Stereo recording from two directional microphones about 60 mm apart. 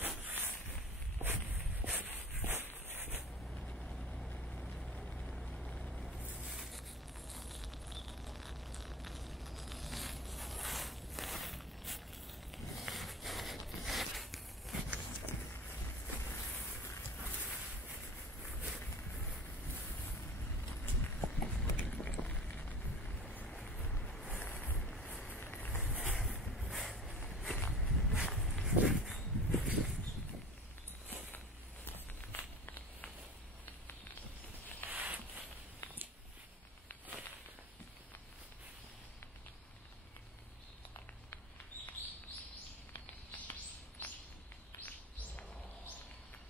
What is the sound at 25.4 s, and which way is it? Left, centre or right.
Vehicle, left.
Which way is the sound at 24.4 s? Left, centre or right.
Left.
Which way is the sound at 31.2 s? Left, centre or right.
Left.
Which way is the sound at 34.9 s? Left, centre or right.
Right.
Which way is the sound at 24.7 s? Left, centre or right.
Centre.